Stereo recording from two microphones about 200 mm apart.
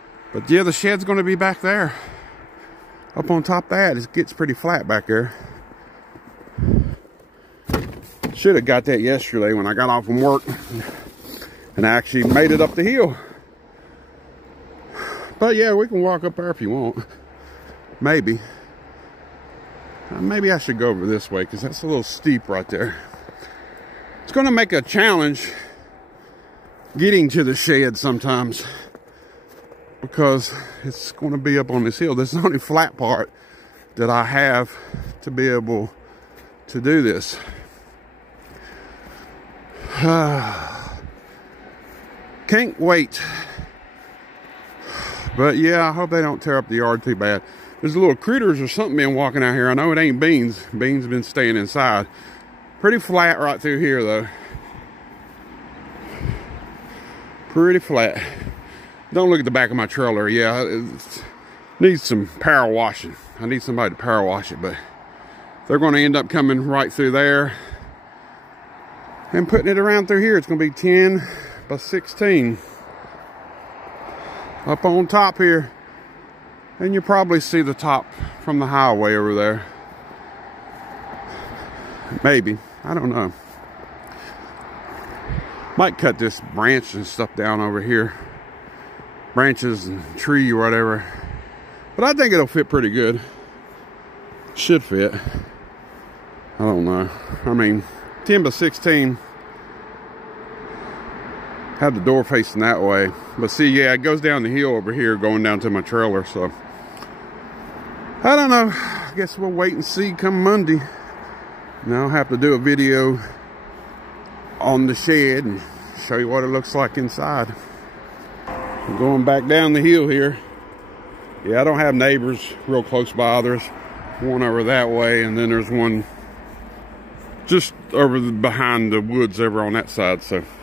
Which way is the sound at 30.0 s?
20° right (ahead or behind).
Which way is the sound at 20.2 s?
20° right (ahead or behind).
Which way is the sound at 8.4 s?
20° right (ahead or behind).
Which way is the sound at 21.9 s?
15° right (ahead or behind).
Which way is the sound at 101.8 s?
20° right (ahead or behind).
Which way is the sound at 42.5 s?
15° right (ahead or behind).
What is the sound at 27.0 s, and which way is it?
Speech, 20° right (ahead or behind).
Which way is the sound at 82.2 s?
20° right (ahead or behind).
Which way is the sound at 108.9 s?
15° right (ahead or behind).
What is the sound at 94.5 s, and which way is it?
Speech, 35° right (ahead or behind).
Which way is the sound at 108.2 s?
15° right (ahead or behind).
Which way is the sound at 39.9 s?
10° right (ahead or behind).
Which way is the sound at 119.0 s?
25° right (ahead or behind).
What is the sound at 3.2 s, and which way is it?
Speech, 15° right (ahead or behind).